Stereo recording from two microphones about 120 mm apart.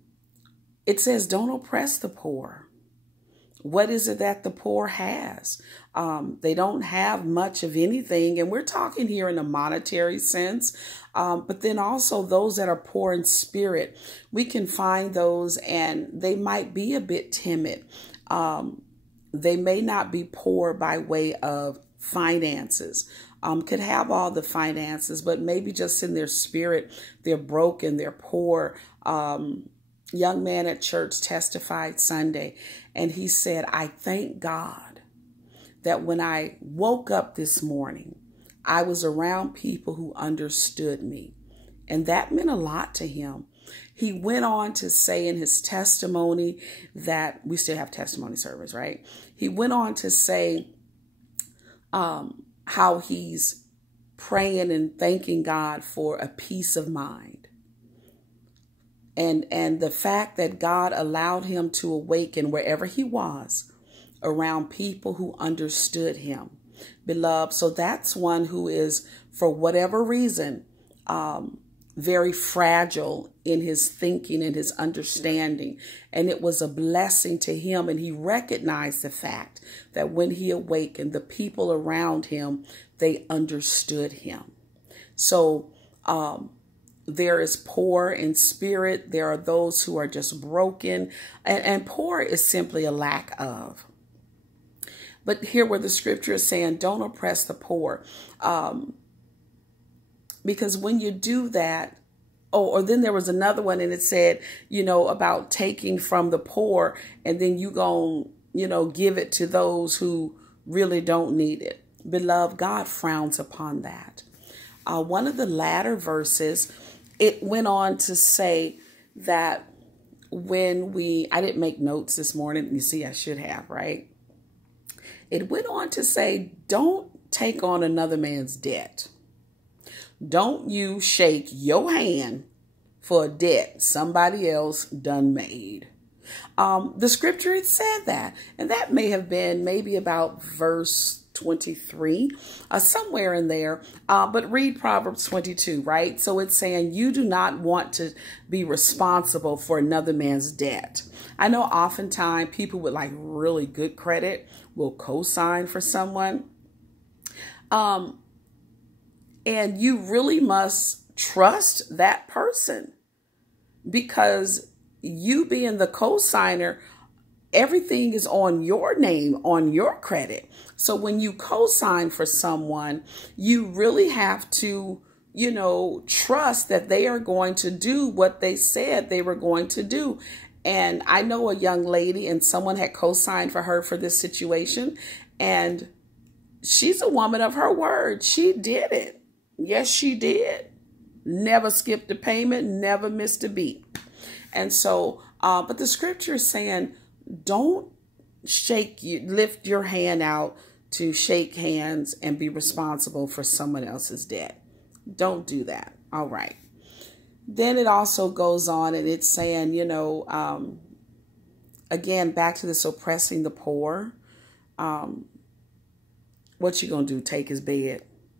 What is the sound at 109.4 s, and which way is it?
Speech, 15° right (ahead or behind).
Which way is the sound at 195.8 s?
25° right (ahead or behind).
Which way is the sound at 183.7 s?
45° right (ahead or behind).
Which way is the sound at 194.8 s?
25° right (ahead or behind).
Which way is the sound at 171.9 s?
15° right (ahead or behind).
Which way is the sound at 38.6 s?
20° right (ahead or behind).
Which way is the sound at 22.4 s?
20° right (ahead or behind).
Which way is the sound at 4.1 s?
20° right (ahead or behind).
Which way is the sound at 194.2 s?
20° right (ahead or behind).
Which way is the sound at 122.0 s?
45° right (ahead or behind).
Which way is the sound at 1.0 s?
15° right (ahead or behind).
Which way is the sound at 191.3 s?
15° right (ahead or behind).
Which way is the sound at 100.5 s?
15° right (ahead or behind).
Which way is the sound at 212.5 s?
45° right (ahead or behind).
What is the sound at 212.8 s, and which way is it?
Speech, 20° right (ahead or behind).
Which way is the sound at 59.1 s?
20° right (ahead or behind).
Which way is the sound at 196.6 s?
20° right (ahead or behind).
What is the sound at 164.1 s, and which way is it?
Speech, 15° right (ahead or behind).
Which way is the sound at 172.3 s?
40° right (ahead or behind).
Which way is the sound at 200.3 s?
15° right (ahead or behind).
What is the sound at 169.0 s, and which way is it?
Speech, 35° right (ahead or behind).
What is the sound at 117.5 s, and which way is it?
Speech, 15° right (ahead or behind).